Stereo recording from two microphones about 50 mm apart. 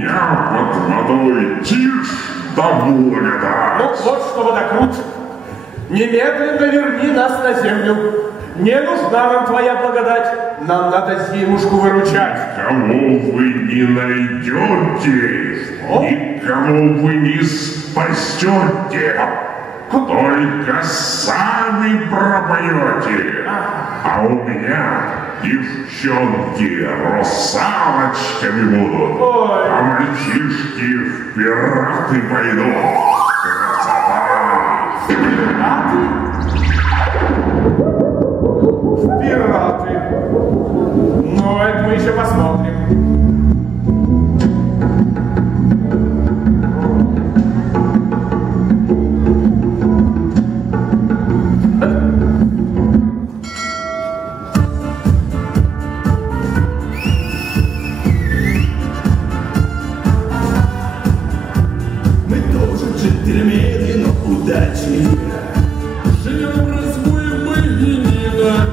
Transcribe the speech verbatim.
Я под водой тишь да воля даст. Ну, вот что, водокрут, немедленно верни нас на землю. Не нужна нам твоя благодать, нам надо зимушку выручать. Кого вы не найдете, что? Никого вы не спасете, только сами пропоете. А у меня девчонки русалочками будут, ой, а мальчишки в пираты пойдут. Красота! Пираты? Пираты. Ну, это мы еще посмотрим.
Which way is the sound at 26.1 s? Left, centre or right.
Centre.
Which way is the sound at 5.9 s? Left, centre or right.
Centre.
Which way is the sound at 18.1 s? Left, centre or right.
Centre.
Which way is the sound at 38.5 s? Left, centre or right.
Centre.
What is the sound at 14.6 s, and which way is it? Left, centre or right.
A man's voice, centre.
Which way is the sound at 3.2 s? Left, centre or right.
Centre.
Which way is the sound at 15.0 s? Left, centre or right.
Centre.